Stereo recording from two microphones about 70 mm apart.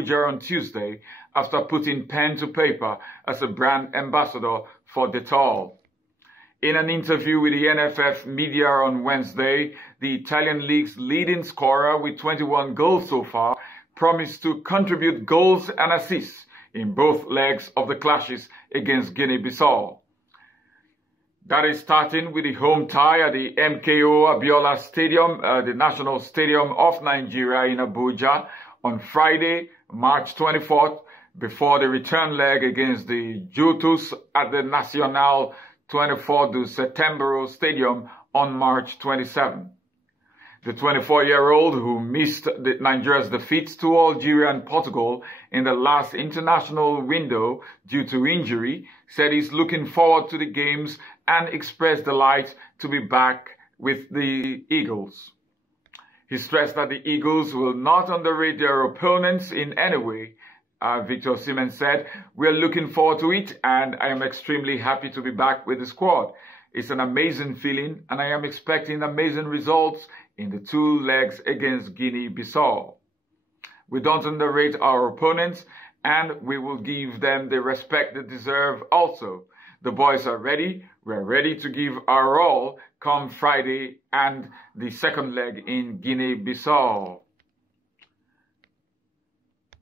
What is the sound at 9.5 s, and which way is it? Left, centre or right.
Speech, left.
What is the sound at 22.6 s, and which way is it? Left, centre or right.
Speech, left.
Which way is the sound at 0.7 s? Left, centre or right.
Left.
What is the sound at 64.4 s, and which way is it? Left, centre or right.
Speech, left.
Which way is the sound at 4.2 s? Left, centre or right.
Left.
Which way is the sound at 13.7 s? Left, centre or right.
Left.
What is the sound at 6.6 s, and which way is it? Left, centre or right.
Speech, left.